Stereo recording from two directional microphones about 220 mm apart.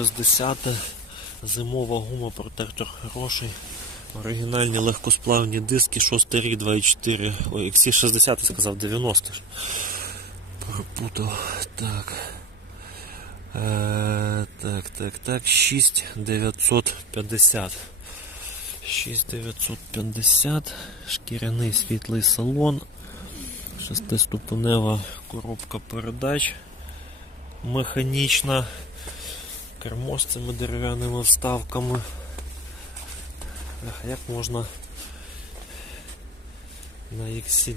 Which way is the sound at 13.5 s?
40° right (ahead or behind).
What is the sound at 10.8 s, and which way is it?
Speech, 45° right (ahead or behind).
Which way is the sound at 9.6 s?
35° right (ahead or behind).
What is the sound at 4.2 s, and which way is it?
Speech, 15° right (ahead or behind).